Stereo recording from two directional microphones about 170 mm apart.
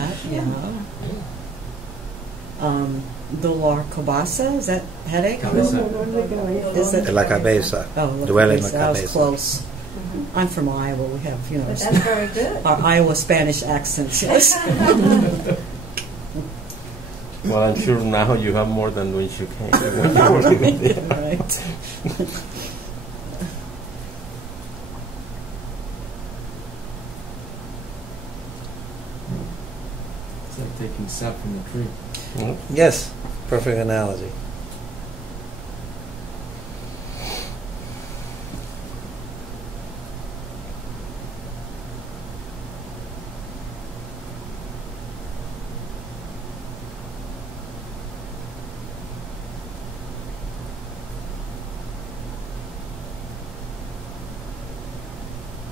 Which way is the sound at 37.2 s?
15° left (ahead or behind).